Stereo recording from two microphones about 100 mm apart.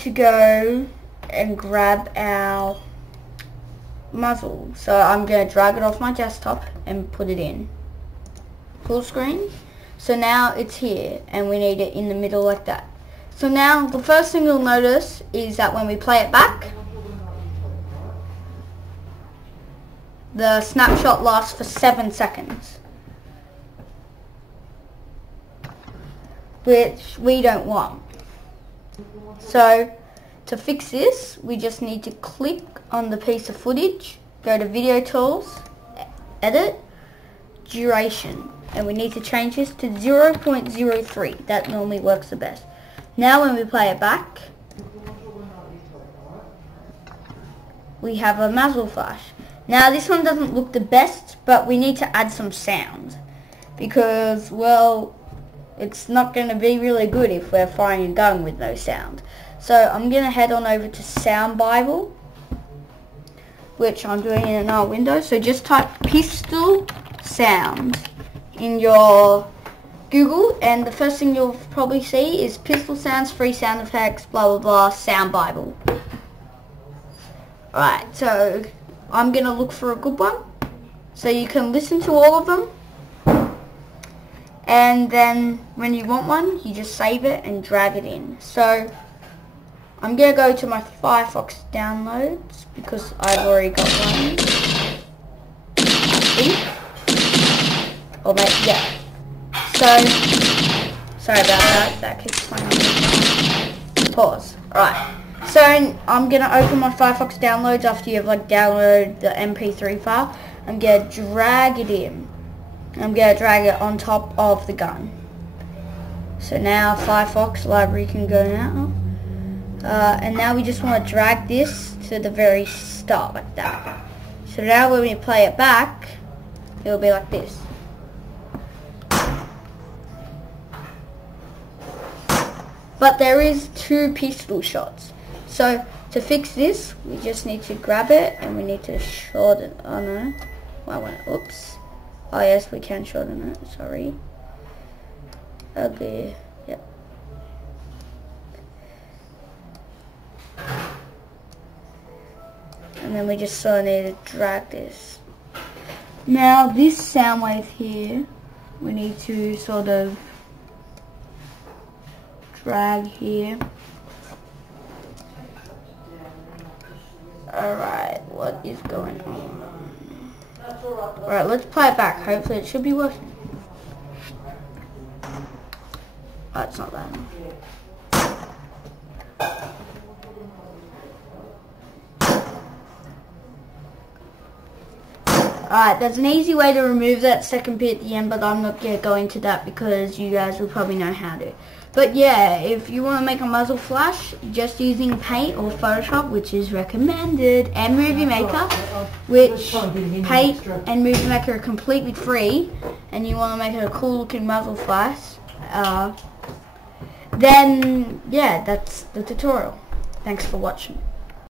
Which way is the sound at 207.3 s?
Centre (ahead or behind).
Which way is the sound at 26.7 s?
Centre (ahead or behind).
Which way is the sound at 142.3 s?
Centre (ahead or behind).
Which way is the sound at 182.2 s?
Centre (ahead or behind).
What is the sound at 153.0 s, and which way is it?
A woman's voice, centre (ahead or behind).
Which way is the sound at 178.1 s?
Centre (ahead or behind).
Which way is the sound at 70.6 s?
Centre (ahead or behind).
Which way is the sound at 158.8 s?
20° right (ahead or behind).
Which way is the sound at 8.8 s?
Centre (ahead or behind).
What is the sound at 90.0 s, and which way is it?
A woman's voice, centre (ahead or behind).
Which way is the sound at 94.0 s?
Centre (ahead or behind).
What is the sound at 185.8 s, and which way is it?
A woman's voice, 15° right (ahead or behind).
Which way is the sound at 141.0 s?
Centre (ahead or behind).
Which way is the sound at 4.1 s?
Centre (ahead or behind).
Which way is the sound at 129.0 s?
Centre (ahead or behind).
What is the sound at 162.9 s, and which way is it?
Speech, 20° right (ahead or behind).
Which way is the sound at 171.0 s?
Centre (ahead or behind).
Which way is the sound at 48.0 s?
Centre (ahead or behind).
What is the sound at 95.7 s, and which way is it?
Fusillade, centre (ahead or behind).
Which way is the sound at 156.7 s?
25° right (ahead or behind).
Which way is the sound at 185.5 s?
Centre (ahead or behind).